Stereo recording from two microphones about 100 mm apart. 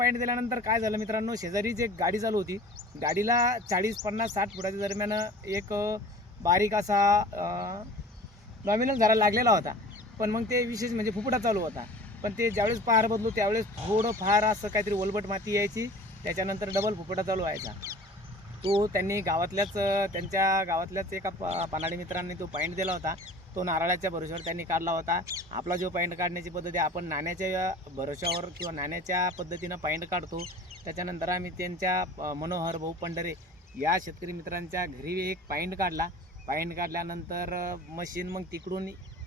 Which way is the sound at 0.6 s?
35° right (ahead or behind).